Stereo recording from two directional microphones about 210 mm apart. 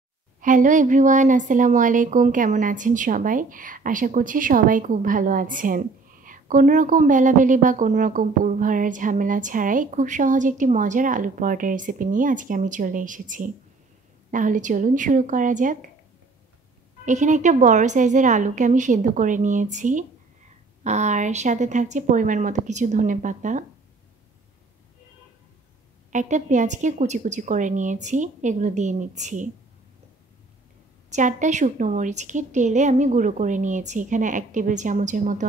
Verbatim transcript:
Hello everyone, আসসালামু আলাইকুম। কেমন আছেন সবাই? আশা করছি সবাই খুব ভালো আছেন। কোনো রকম বেলাবেলি বা কোনো রকম পুরভরার ঝামেলা ছাড়াই খুব সহজ একটি মজার আলু পরোটা রেসিপি নিয়ে আজকে আমি চলে এসেছি। তাহলে চলুন শুরু করা যাক। এখানে একটা বড় সাইজের আলুকে আমি সেদ্ধ করে নিয়েছি, আর সাথে থাকছে পরিমাণ মতো কিছু ধনেপাতা। একটা পেঁয়াজকে কুচি কুচি করে নিয়েছি, এগুলো দিয়ে নিচ্ছি। চারটা শুকনো মরিচকে তেলে আমি গুঁড়ো করে নিয়েছি। এখানে এক টেবিল চামচের মতো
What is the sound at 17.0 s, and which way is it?
A woman's voice, 35° right (ahead or behind).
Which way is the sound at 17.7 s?
35° right (ahead or behind).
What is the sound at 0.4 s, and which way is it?
A woman's voice, 40° right (ahead or behind).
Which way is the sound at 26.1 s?
35° right (ahead or behind).